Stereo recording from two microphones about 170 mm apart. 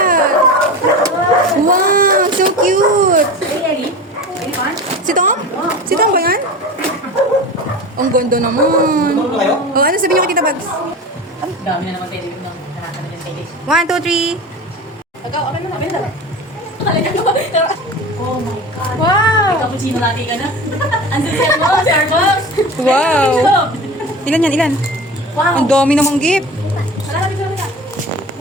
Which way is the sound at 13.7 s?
5° right (ahead or behind).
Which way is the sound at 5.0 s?
50° right (ahead or behind).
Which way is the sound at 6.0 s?
60° right (ahead or behind).